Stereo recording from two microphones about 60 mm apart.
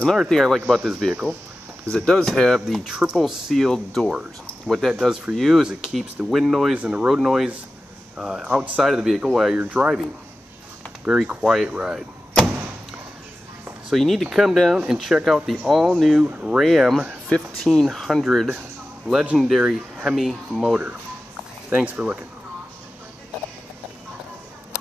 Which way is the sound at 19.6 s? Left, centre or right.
Centre.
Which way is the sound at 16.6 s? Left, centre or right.
Centre.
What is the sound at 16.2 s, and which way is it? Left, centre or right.
Speech, right.